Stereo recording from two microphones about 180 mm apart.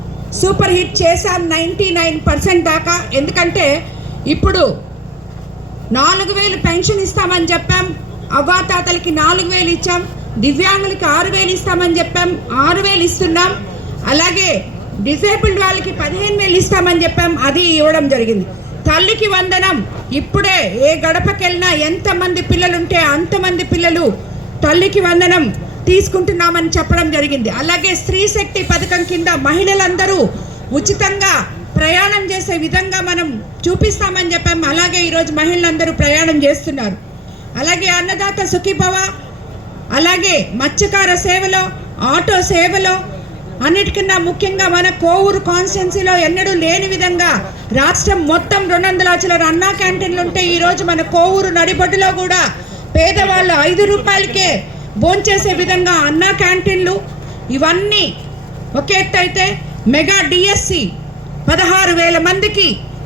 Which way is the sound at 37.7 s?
65° right (ahead or behind).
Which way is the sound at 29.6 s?
15° left (ahead or behind).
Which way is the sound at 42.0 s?
65° right (ahead or behind).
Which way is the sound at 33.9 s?
65° right (ahead or behind).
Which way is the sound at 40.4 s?
15° left (ahead or behind).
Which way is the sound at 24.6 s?
65° right (ahead or behind).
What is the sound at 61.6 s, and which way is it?
A woman's voice, 70° right (ahead or behind).